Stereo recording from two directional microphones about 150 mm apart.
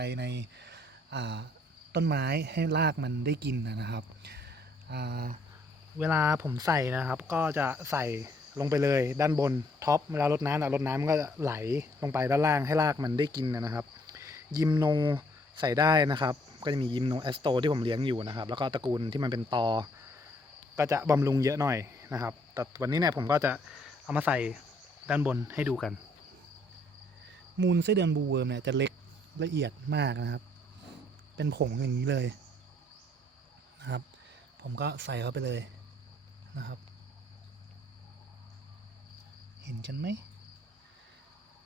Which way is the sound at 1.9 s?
90° right.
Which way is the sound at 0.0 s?
90° right.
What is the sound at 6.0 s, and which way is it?
Speech, 15° right (ahead or behind).